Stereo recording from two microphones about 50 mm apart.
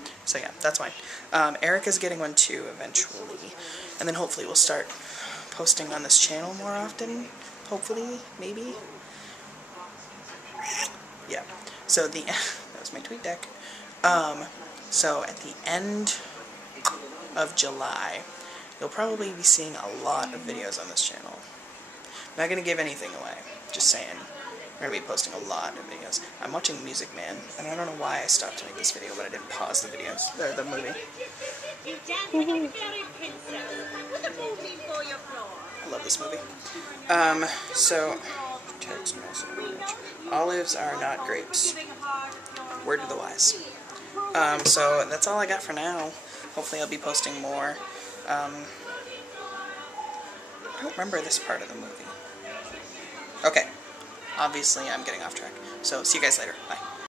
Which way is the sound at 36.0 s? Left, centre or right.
Centre.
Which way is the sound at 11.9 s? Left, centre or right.
Centre.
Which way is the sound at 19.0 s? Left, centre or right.
Centre.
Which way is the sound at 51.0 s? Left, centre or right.
Centre.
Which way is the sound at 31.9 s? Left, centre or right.
Centre.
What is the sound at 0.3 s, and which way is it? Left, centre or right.
Speech, centre.